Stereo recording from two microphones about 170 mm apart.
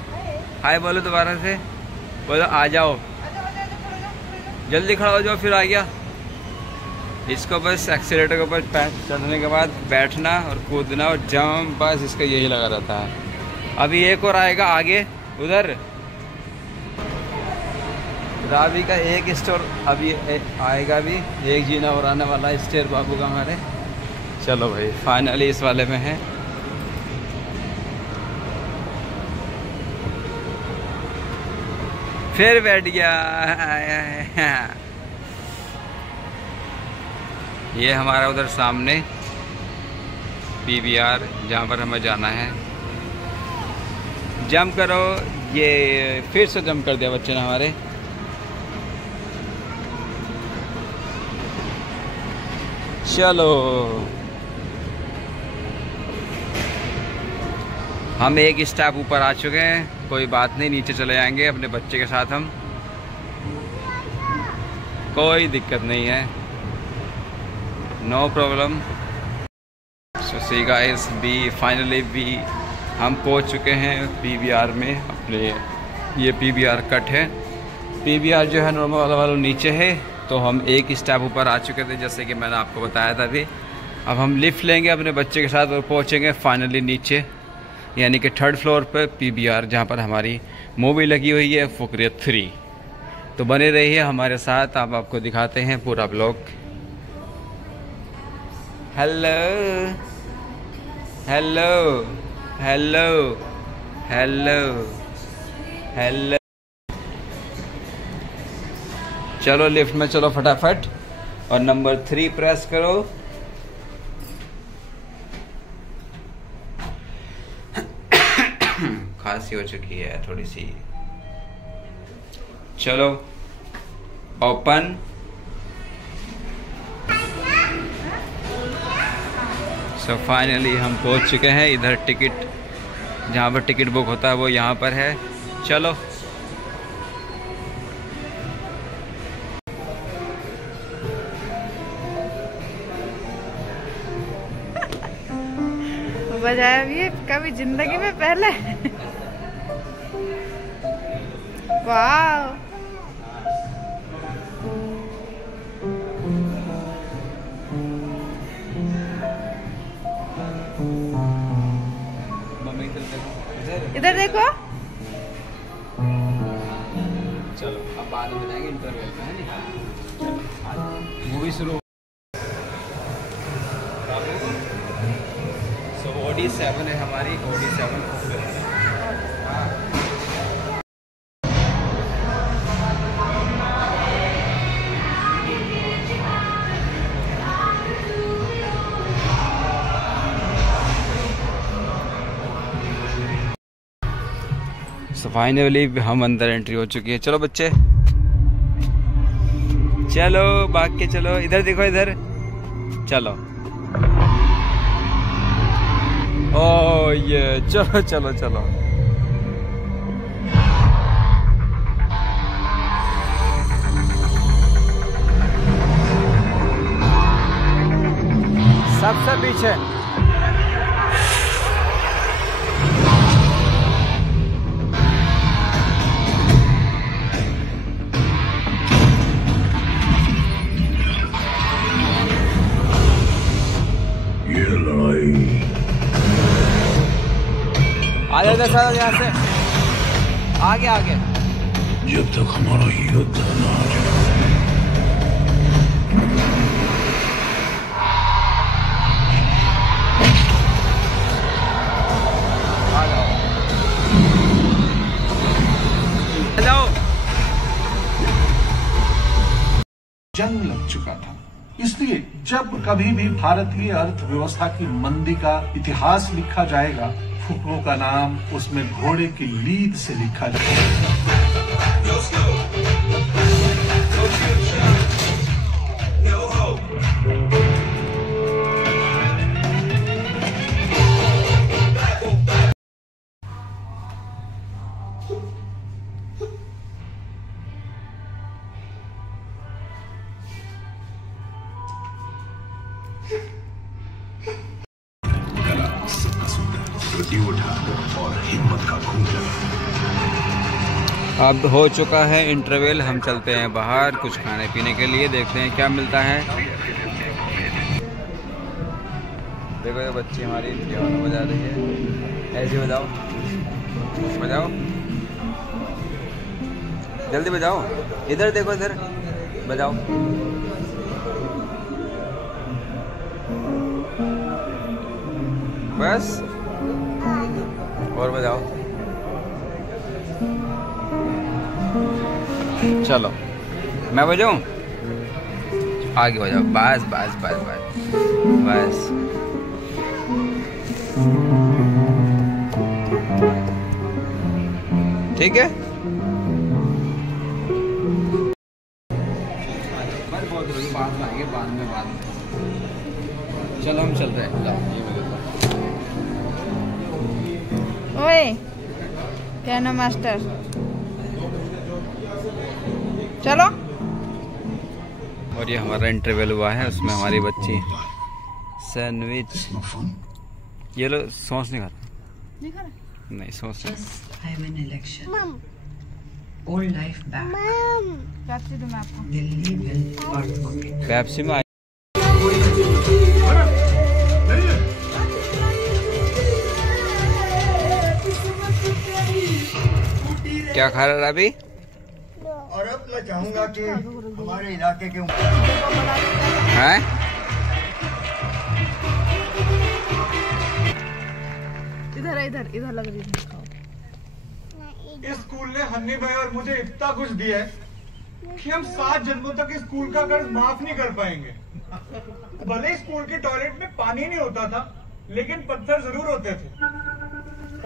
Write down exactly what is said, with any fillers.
हाय बोलो दोबारा से, बोलो आ जाओ, जल्दी खड़ा हो जाओ। फिर आ गया। इसको बस एक्सीलेटर के ऊपर पैर चढ़ने के बाद बैठना और कूदना और जंप, बस इसका यही लगा रहता है। अभी एक और आएगा आगे उधर। रावी का एक स्टोर अभी आएगा, भी एक जीना और आने वाला स्टेयर बाबू का हमारे। चलो भाई फाइनली इस वाले में है। फिर बैठ गया। ये हमारा उधर सामने पीवीआर जहाँ पर हमें जाना है। जंप करो। ये फिर से जंप कर दिया बच्चे ने हमारे। चलो हम एक स्टेप ऊपर आ चुके हैं, कोई बात नहीं, नीचे चले जाएंगे अपने बच्चे के साथ हम, कोई दिक्कत नहीं है, नो प्रॉब्लम। सो see guys, B finally B हम पहुंच चुके हैं पीवीआर में। अपने ये पीवीआर कट है। पीवीआर जो है नॉर्मल वाला वाला नीचे है, तो हम एक स्टेप ऊपर आ चुके थे जैसे कि मैंने आपको बताया था अभी। अब हम लिफ्ट लेंगे अपने बच्चे के साथ और पहुंचेंगे फाइनली नीचे, यानी कि थर्ड फ्लोर पर पीवीआर जहां पर हमारी मूवी लगी हुई है फुकरे थ्री। तो बने रहिए हमारे साथ, अब आपको दिखाते हैं पूरा blog. Hello hello hello hello hello. चलो लिफ्ट में चलो फटाफट और नंबर थ्री प्रेस करो। खांसी हो चुकी है थोड़ी सी। चलो ओपन। सो फाइनली हम पहुंच चुके हैं इधर। टिकट जहाँ पर टिकट बुक होता है वो यहाँ पर है। चलो बजाया भी है कभी जिंदगी में पहले। वाह इधर देखो। चलो अब बाद में बताएंगे इंटरवल में, है नहीं? मूवी शुरू। सो ओडी सेवन है हमारी, ओडी सेवन। सो फाइनली हम अंदर एंट्री हो चुकी है। चलो बच्चे चलो भाग के चलो। इधर देखो इधर। चलो ओ ये चलो चलो चलो। सबसे पीछे ये लड़ाई आ जाओ सर यहाँ से आगे आगे जब तक हमारा युद्ध ना आ जाए। जंग लग चुका था, इसलिए जब कभी भी भारतीय अर्थव्यवस्था की मंदी का इतिहास लिखा जाएगा, फुकरों का नाम उसमें घोड़े की लीद से लिखा जाएगा। और हिम्मत का अब हो चुका है इंटरवल, हम चलते हैं बाहर कुछ खाने पीने के लिए, देखते हैं क्या मिलता है। देखो ये बच्ची हमारी पियानो बजा रही है, ऐसे बजाओ बजाओ जल्दी बजाओ, इधर देखो इधर बजाओ। बस और बजाओ, चलो मैं बजाऊं, आगे बजाओ, बस बस बस बस बस। ठीक है, बाद में आएंगे, बाद में बाद में चलो हम चल रहे हैं। ओए पियानो मास्टर चलो। और ये हमारा इंटरवल हुआ है, उसमें हमारी बच्ची सैंडविच, ये लो सॉस नहीं खाता, नहीं खाता नहीं sauce. I win election. Mom. All life back. Mom. Pepsi दूँ मैं आपको? Delhi will part for Pepsi में क्या खा रहा है अभी? और अब मैं चाहूंगा कि हमारे इलाके के हैं इधर इधर इधर लग रही है। इस स्कूल ने हन्नी भाई और मुझे इतना कुछ दिया है कि हम सात जन्मों तक इस स्कूल का कर्ज माफ नहीं कर पाएंगे। भले स्कूल के टॉयलेट में पानी नहीं होता था, लेकिन पत्थर जरूर होते थे।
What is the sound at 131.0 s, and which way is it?
Speech, 45° left (ahead or behind).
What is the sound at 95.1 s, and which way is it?
Speech, 25° left (ahead or behind).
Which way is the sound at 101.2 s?
5° left (ahead or behind).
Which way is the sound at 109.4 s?
15° left (ahead or behind).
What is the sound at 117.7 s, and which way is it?
Cough, 5° left (ahead or behind).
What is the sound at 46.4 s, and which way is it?
Speech, 25° left (ahead or behind).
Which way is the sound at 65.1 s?
30° left (ahead or behind).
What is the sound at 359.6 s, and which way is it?
Speech, 10° left (ahead or behind).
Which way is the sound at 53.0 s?
20° left (ahead or behind).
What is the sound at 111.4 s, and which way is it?
A man's voice, 45° left (ahead or behind).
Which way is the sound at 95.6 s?
10° left (ahead or behind).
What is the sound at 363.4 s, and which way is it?
A woman's voice, 5° left (ahead or behind).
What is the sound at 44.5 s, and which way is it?
Speech, 5° left (ahead or behind).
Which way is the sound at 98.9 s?
10° left (ahead or behind).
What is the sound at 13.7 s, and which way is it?
Speech, 15° left (ahead or behind).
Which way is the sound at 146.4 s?
10° left (ahead or behind).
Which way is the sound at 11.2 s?
20° left (ahead or behind).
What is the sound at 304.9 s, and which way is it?
Speech, 10° right (ahead or behind).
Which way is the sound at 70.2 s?
5° left (ahead or behind).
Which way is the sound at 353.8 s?
45° right (ahead or behind).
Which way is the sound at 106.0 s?
10° left (ahead or behind).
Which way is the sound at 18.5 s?
20° right (ahead or behind).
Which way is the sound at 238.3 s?
35° left (ahead or behind).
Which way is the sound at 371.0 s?
10° left (ahead or behind).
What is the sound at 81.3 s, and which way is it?
A man's voice, 5° left (ahead or behind).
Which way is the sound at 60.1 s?
25° left (ahead or behind).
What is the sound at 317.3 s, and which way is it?
A man's voice, centre (ahead or behind).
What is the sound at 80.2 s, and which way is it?
Speech, 30° left (ahead or behind).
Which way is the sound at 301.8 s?
45° left (ahead or behind).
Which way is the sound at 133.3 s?
5° left (ahead or behind).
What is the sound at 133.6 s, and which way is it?
A man's voice, 20° left (ahead or behind).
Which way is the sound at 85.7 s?
10° right (ahead or behind).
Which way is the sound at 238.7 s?
20° left (ahead or behind).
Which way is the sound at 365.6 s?
5° left (ahead or behind).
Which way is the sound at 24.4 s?
15° left (ahead or behind).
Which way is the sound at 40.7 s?
Centre (ahead or behind).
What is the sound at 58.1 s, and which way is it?
Speech, 20° left (ahead or behind).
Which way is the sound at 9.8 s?
5° left (ahead or behind).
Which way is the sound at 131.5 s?
25° left (ahead or behind).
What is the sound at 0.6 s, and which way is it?
Speech, 15° left (ahead or behind).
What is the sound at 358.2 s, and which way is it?
Speech, 10° left (ahead or behind).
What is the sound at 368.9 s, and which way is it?
Speech, 15° left (ahead or behind).